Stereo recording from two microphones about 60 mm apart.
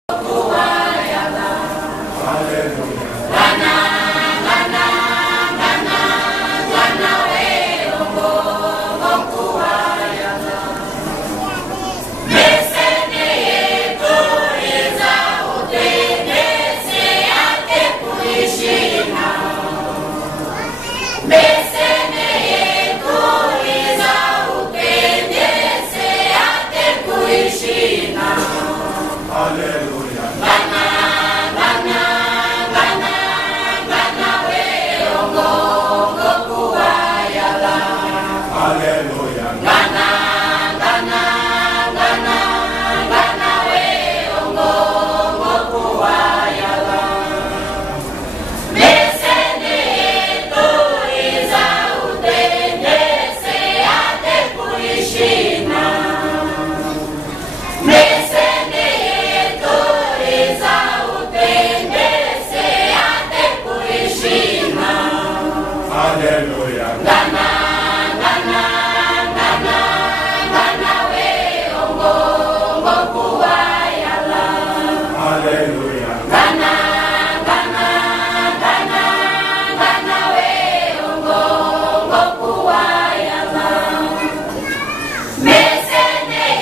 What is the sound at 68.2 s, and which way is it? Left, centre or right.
Music, centre.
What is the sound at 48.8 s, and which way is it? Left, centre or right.
Choir, centre.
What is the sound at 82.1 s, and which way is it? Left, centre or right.
Choir, centre.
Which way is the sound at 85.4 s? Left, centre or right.
Centre.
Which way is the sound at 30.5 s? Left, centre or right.
Centre.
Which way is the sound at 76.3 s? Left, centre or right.
Centre.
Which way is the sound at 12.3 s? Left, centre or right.
Centre.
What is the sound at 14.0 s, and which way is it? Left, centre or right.
Choir, centre.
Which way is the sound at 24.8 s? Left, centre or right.
Centre.